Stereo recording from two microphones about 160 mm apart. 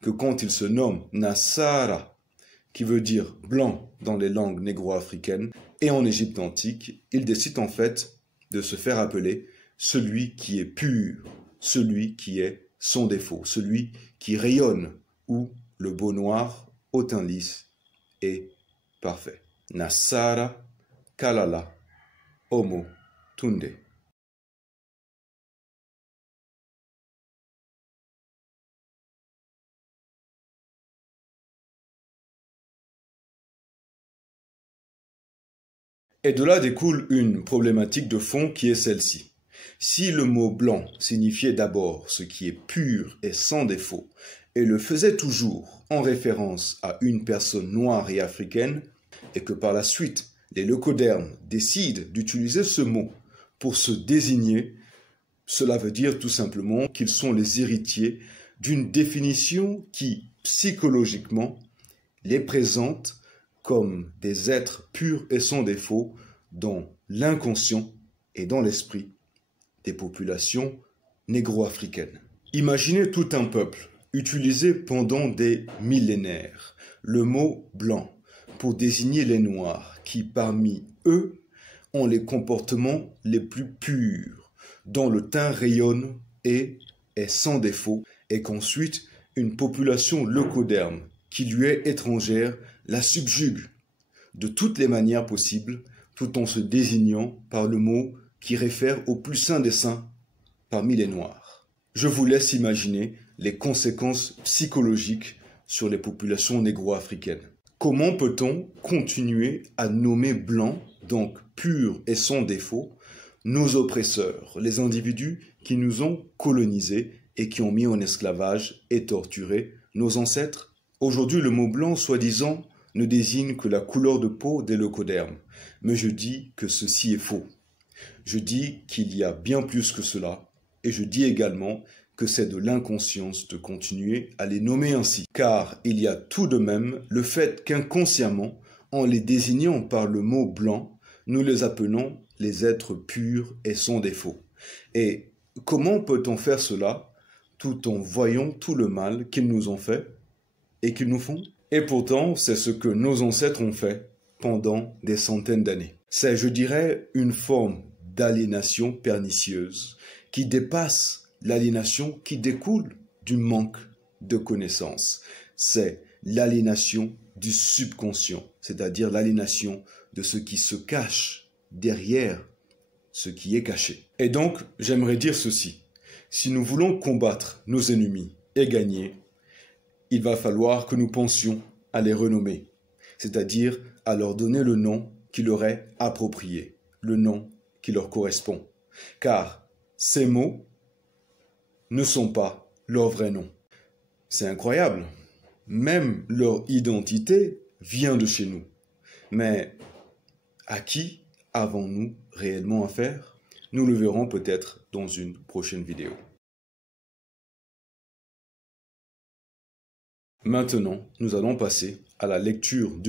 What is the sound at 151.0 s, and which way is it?
Speech, centre (ahead or behind).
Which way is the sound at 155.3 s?
10° right (ahead or behind).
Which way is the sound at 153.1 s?
50° right (ahead or behind).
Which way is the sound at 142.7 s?
45° right (ahead or behind).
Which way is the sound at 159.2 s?
50° right (ahead or behind).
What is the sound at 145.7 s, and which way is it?
Speech, 50° right (ahead or behind).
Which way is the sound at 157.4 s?
55° left (ahead or behind).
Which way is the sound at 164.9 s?
55° right (ahead or behind).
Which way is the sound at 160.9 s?
50° right (ahead or behind).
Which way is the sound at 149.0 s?
5° right (ahead or behind).